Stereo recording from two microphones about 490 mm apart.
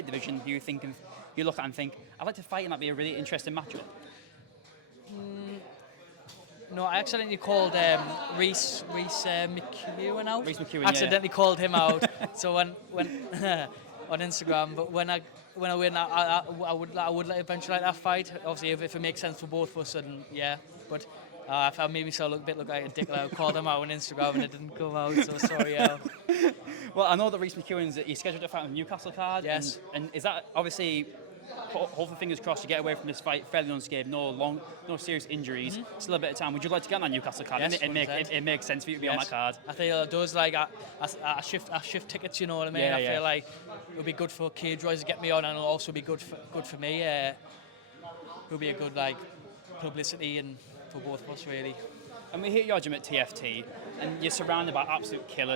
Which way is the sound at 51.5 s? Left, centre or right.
Left.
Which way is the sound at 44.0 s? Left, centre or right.
Left.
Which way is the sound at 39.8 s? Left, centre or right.
Left.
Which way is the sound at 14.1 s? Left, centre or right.
Left.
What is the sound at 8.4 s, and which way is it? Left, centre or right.
A man's voice, left.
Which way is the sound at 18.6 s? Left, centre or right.
Left.